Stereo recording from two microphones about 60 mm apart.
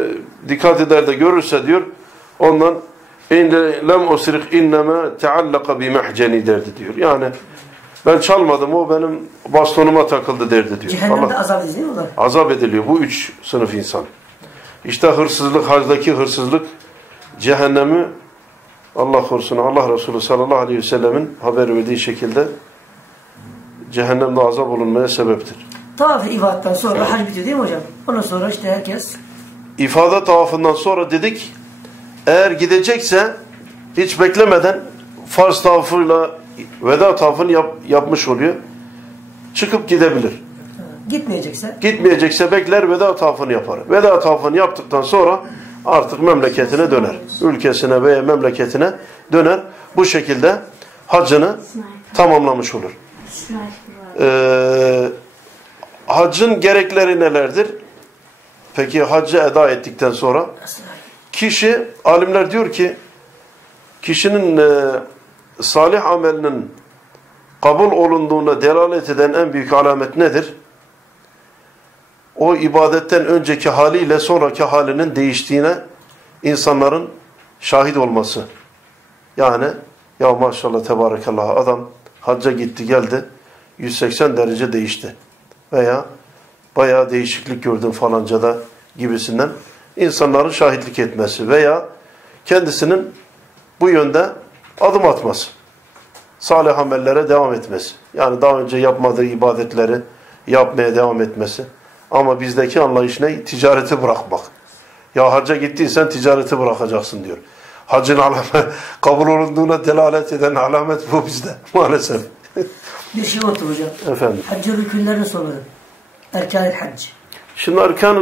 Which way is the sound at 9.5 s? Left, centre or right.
Centre.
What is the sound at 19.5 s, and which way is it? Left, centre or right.
Speech, centre.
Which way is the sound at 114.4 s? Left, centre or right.
Left.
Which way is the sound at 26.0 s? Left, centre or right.
Left.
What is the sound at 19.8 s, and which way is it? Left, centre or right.
A man's voice, right.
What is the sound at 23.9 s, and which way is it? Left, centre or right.
A man's voice, right.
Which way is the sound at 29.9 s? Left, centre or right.
Centre.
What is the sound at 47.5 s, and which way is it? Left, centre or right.
Speech, centre.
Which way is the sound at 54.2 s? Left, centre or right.
Centre.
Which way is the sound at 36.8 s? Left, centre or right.
Right.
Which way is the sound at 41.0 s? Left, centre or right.
Left.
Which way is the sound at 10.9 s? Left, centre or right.
Left.